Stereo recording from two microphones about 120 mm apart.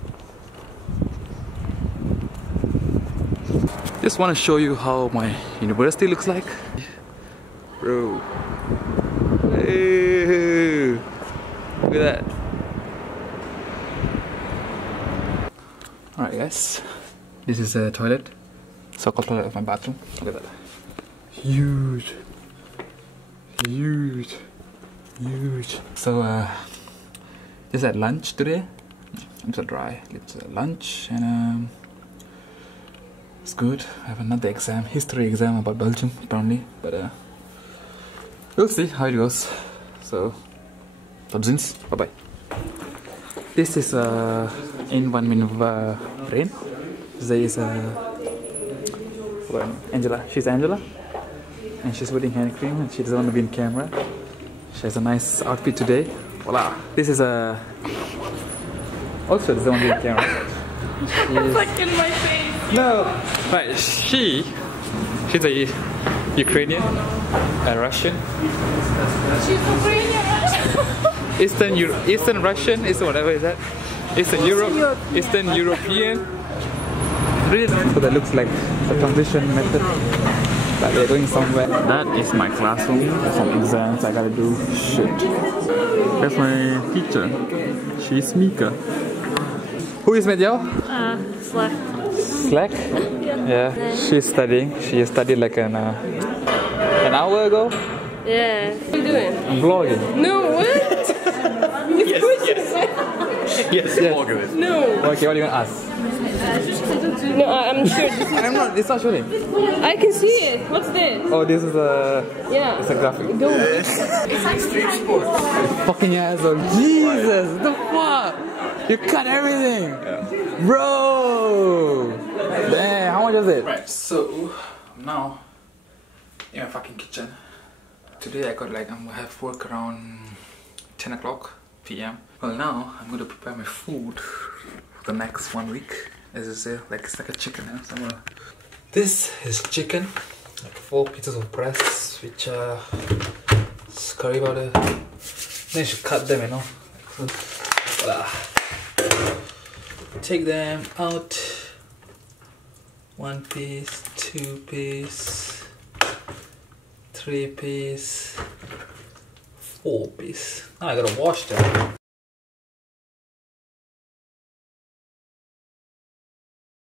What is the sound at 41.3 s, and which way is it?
Speech, 45° right (ahead or behind).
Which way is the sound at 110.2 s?
30° right (ahead or behind).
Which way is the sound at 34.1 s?
30° right (ahead or behind).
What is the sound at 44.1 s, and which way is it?
Mantra, 25° right (ahead or behind).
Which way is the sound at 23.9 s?
10° right (ahead or behind).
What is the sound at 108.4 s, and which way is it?
A man's voice, 5° left (ahead or behind).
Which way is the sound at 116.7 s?
30° right (ahead or behind).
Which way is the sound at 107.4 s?
10° right (ahead or behind).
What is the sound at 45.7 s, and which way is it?
Speech, 40° right (ahead or behind).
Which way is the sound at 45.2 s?
50° right (ahead or behind).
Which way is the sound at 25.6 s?
40° right (ahead or behind).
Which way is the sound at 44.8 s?
35° right (ahead or behind).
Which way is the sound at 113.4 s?
35° right (ahead or behind).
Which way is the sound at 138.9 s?
5° left (ahead or behind).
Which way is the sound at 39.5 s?
50° right (ahead or behind).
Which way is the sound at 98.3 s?
Centre (ahead or behind).